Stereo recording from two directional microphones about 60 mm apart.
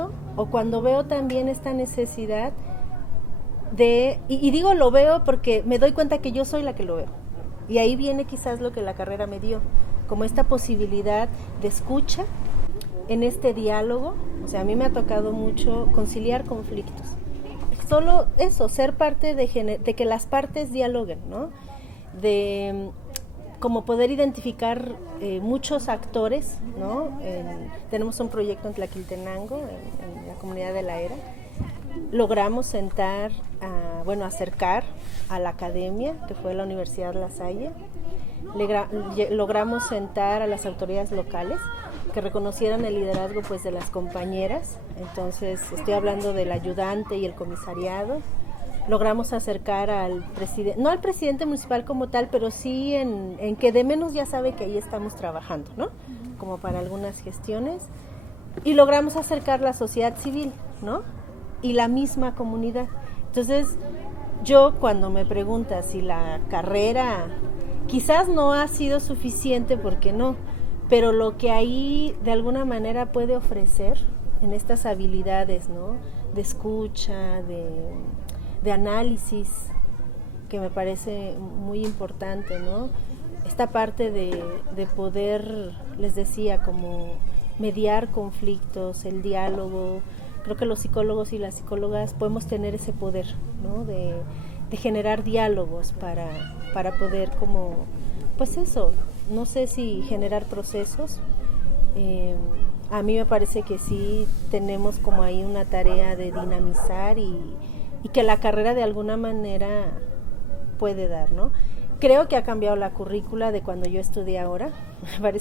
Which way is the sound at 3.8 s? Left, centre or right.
Left.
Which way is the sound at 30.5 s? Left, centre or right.
Centre.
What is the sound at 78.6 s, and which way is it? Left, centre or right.
Speech, left.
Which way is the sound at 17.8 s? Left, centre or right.
Left.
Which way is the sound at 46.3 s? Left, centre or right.
Left.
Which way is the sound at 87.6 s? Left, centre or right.
Left.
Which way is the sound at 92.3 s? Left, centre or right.
Left.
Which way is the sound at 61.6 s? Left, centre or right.
Left.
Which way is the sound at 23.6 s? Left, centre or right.
Left.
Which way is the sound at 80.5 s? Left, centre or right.
Left.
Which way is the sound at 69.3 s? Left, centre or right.
Left.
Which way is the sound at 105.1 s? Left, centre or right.
Left.